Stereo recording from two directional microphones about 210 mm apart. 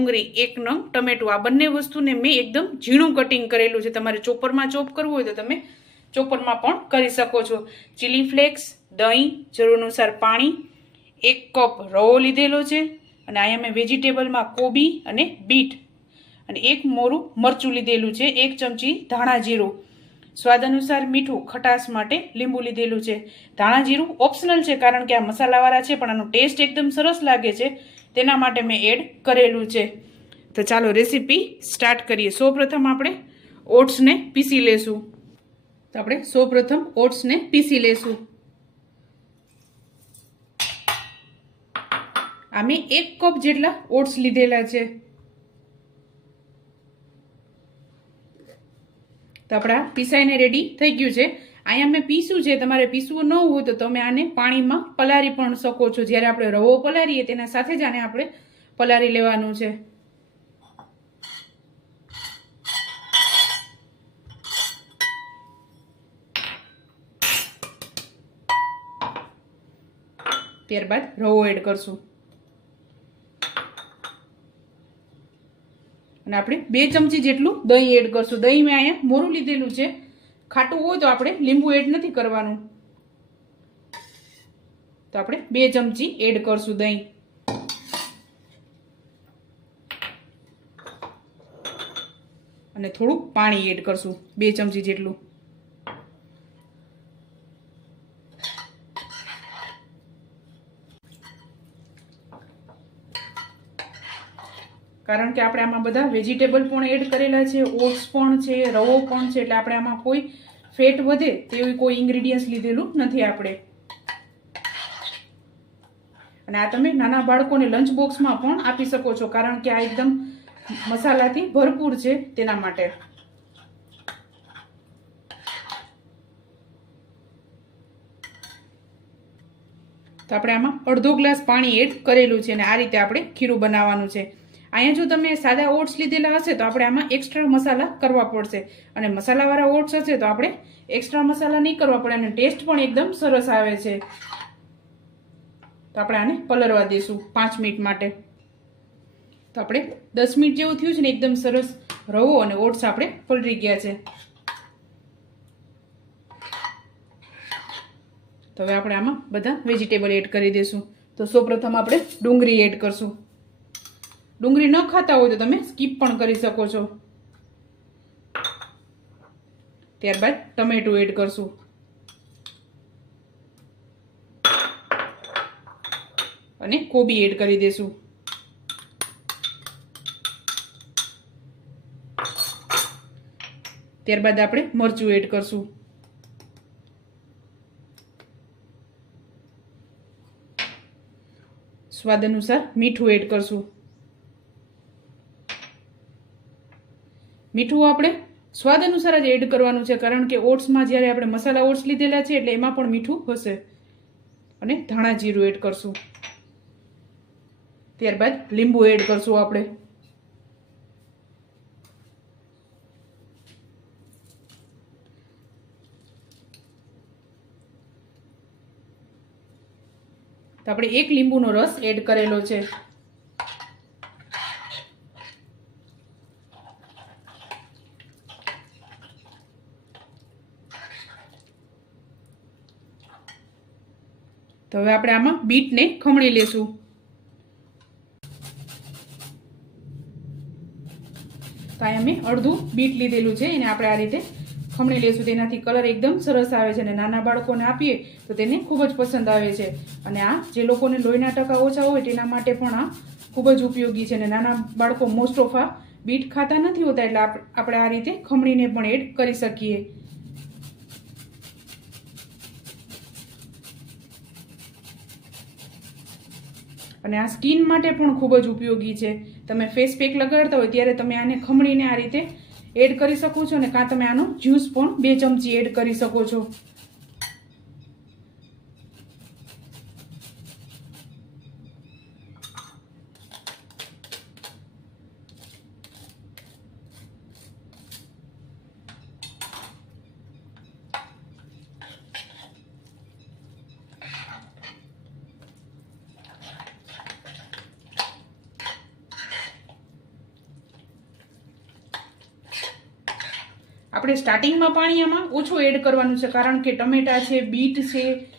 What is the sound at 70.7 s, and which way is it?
A woman's voice, 50° right (ahead or behind).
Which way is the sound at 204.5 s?
50° right (ahead or behind).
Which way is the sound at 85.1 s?
55° right (ahead or behind).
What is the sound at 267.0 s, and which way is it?
A woman's voice, 50° right (ahead or behind).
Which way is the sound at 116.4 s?
55° right (ahead or behind).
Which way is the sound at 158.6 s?
55° right (ahead or behind).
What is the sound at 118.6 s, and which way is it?
A woman's voice, 55° right (ahead or behind).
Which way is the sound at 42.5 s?
45° right (ahead or behind).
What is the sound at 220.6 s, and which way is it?
A woman's voice, 45° right (ahead or behind).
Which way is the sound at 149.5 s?
50° right (ahead or behind).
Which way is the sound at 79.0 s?
55° right (ahead or behind).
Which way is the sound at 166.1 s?
50° right (ahead or behind).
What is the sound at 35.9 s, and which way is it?
Speech, 45° right (ahead or behind).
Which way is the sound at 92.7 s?
55° right (ahead or behind).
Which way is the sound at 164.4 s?
55° right (ahead or behind).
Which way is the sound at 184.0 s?
45° right (ahead or behind).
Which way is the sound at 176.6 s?
50° right (ahead or behind).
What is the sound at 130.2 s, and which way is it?
A woman's voice, 55° right (ahead or behind).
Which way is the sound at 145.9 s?
55° right (ahead or behind).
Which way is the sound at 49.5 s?
50° right (ahead or behind).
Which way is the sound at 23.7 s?
Centre (ahead or behind).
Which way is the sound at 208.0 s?
55° right (ahead or behind).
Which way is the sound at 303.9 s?
55° right (ahead or behind).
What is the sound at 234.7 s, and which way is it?
A woman's voice, 50° right (ahead or behind).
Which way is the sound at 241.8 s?
55° right (ahead or behind).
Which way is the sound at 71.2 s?
50° right (ahead or behind).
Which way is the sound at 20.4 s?
5° left (ahead or behind).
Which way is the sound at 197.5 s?
50° right (ahead or behind).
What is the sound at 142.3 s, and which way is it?
Speech, 55° right (ahead or behind).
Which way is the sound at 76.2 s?
50° right (ahead or behind).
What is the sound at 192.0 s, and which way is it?
A woman's voice, 50° right (ahead or behind).